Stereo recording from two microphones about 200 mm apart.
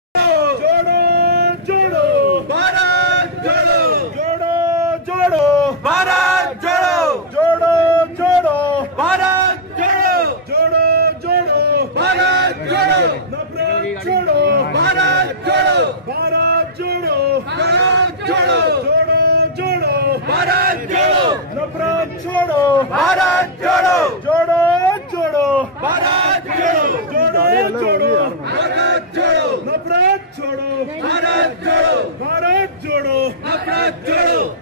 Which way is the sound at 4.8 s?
5° right (ahead or behind).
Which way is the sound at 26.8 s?
45° right (ahead or behind).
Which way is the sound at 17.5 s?
60° right (ahead or behind).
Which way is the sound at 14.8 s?
60° right (ahead or behind).